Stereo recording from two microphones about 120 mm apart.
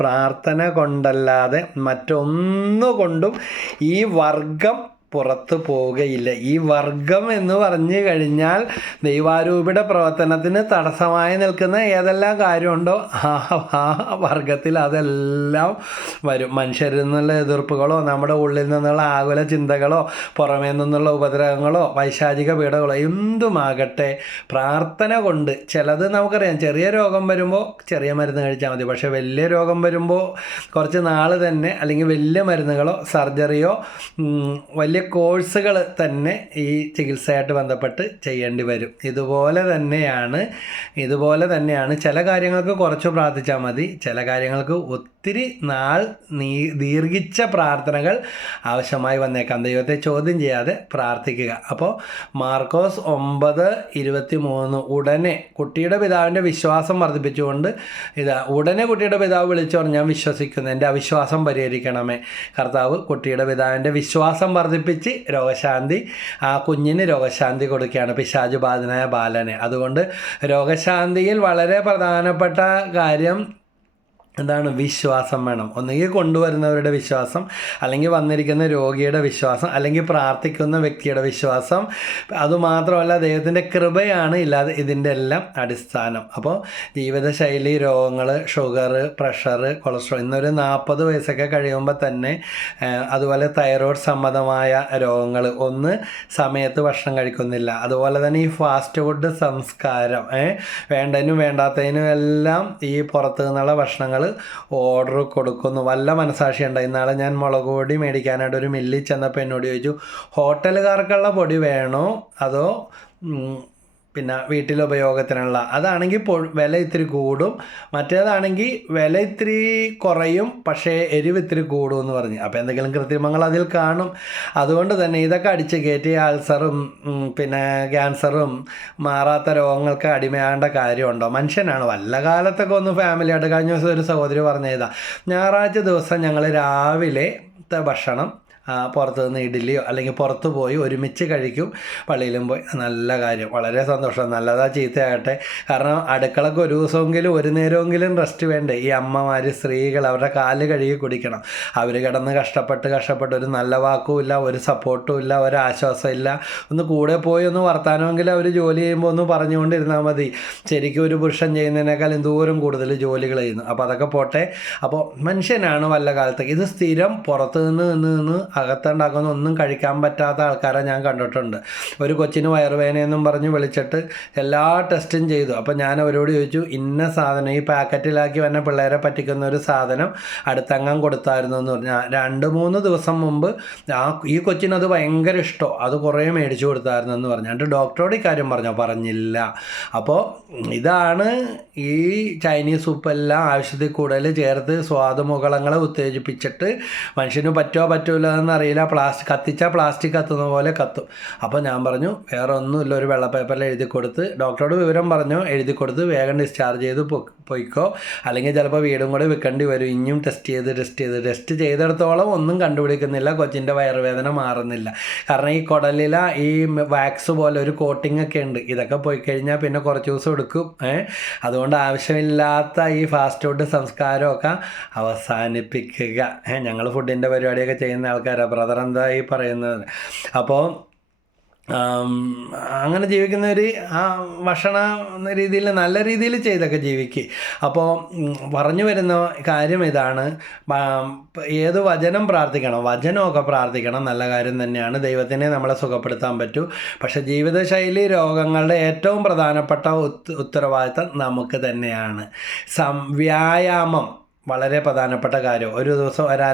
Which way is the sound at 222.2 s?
20° left (ahead or behind).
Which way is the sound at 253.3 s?
20° left (ahead or behind).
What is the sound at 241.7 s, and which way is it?
Speech, 5° right (ahead or behind).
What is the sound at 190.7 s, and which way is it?
A man's voice, 20° left (ahead or behind).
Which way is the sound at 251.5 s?
25° left (ahead or behind).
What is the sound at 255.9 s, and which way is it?
Speech, centre (ahead or behind).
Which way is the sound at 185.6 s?
5° right (ahead or behind).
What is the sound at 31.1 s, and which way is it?
Speech, 20° left (ahead or behind).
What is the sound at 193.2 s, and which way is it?
A man's voice, 20° left (ahead or behind).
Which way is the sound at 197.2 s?
20° left (ahead or behind).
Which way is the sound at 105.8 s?
20° left (ahead or behind).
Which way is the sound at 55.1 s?
25° left (ahead or behind).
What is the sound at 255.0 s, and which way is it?
Speech, 25° left (ahead or behind).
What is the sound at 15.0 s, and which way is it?
Mantra, 45° left (ahead or behind).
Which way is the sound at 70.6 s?
20° left (ahead or behind).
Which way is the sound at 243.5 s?
25° left (ahead or behind).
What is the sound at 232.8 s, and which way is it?
Speech, 20° left (ahead or behind).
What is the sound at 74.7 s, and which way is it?
Speech, 20° left (ahead or behind).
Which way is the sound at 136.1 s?
25° left (ahead or behind).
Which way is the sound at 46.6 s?
20° left (ahead or behind).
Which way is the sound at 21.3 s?
15° left (ahead or behind).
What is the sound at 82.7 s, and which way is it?
Speech, 25° left (ahead or behind).